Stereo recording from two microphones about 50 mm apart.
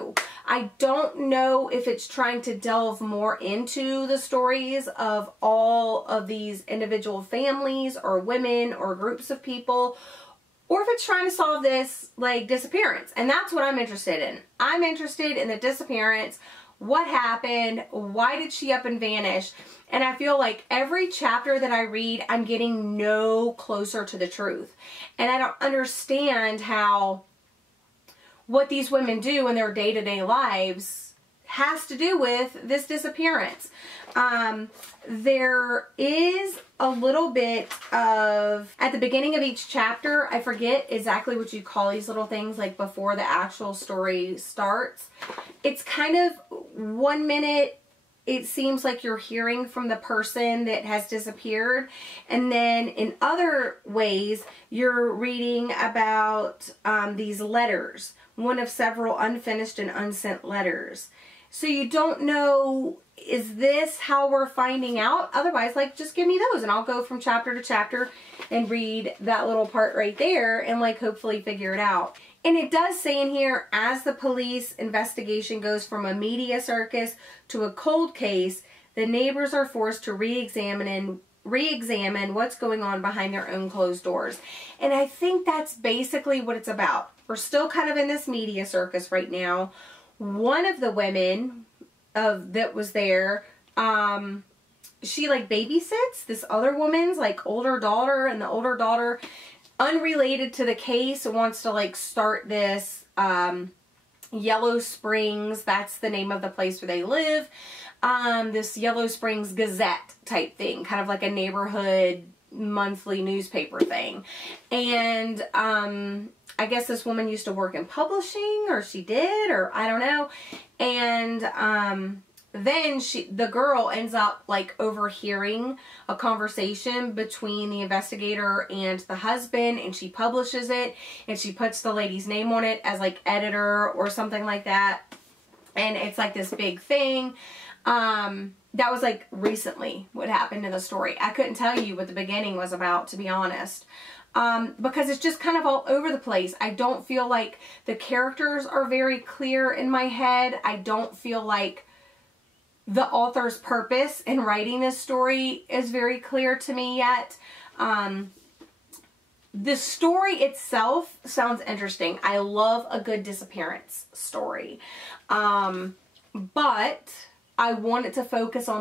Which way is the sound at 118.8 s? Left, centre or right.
Centre.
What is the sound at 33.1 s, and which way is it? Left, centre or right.
Speech, centre.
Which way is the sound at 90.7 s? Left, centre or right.
Centre.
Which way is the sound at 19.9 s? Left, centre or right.
Centre.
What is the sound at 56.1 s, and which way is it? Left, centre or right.
Speech, centre.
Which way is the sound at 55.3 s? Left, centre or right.
Centre.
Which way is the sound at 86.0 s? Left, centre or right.
Centre.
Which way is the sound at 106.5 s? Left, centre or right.
Centre.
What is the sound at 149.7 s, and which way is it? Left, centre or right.
Speech, centre.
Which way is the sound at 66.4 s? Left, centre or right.
Centre.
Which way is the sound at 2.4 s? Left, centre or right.
Centre.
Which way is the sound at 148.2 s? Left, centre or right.
Centre.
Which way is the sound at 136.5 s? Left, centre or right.
Centre.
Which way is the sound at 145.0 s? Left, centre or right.
Centre.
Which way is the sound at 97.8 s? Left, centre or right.
Centre.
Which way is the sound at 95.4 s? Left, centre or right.
Centre.